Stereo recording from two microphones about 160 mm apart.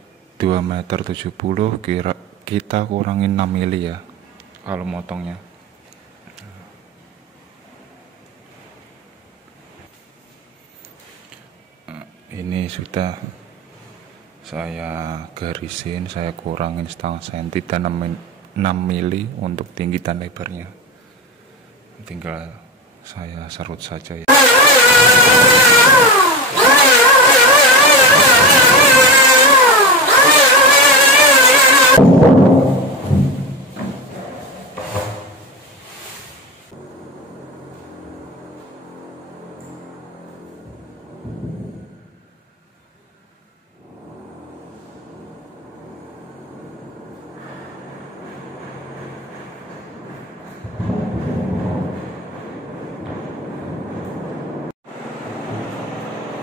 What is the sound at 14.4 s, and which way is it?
A man's voice, 5° right (ahead or behind).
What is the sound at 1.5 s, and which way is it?
Speech, 45° right (ahead or behind).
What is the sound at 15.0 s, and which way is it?
Speech, 25° right (ahead or behind).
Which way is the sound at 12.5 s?
35° right (ahead or behind).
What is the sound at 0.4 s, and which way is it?
Speech, 30° right (ahead or behind).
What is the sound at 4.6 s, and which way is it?
Speech, 10° right (ahead or behind).